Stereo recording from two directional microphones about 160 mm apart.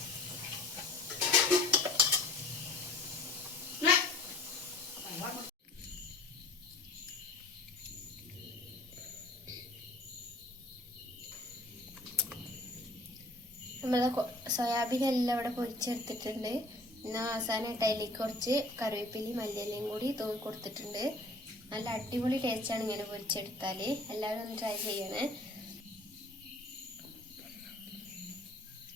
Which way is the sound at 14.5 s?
25° right (ahead or behind).